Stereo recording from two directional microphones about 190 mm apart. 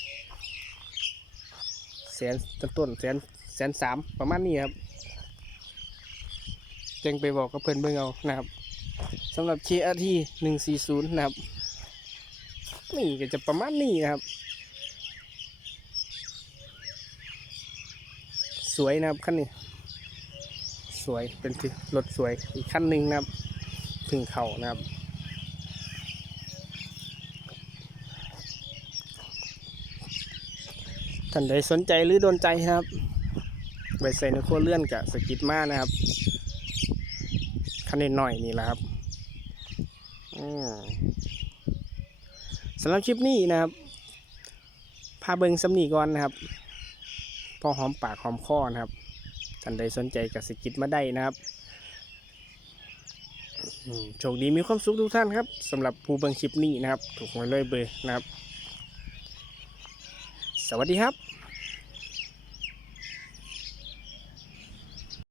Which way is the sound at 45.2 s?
10° right (ahead or behind).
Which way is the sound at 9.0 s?
5° right (ahead or behind).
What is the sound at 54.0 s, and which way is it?
Speech, 10° right (ahead or behind).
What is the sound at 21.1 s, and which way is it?
Speech, 5° right (ahead or behind).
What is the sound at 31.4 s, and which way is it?
Speech, 10° right (ahead or behind).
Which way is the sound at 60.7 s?
10° right (ahead or behind).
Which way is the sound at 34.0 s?
5° right (ahead or behind).